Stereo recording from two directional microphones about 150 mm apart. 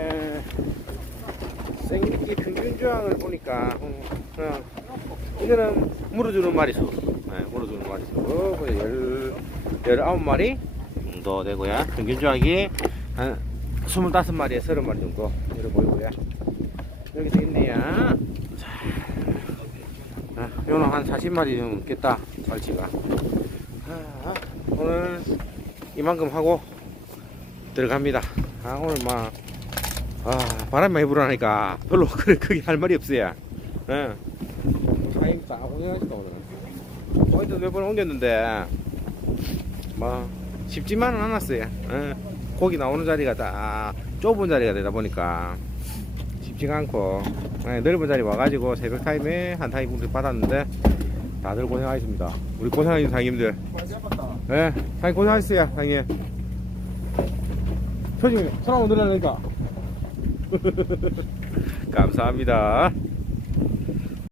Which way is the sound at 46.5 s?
5° right (ahead or behind).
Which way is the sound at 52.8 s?
Centre (ahead or behind).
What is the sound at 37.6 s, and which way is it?
Speech, 5° left (ahead or behind).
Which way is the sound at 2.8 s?
15° left (ahead or behind).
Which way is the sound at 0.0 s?
20° left (ahead or behind).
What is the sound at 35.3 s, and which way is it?
Speech, 40° left (ahead or behind).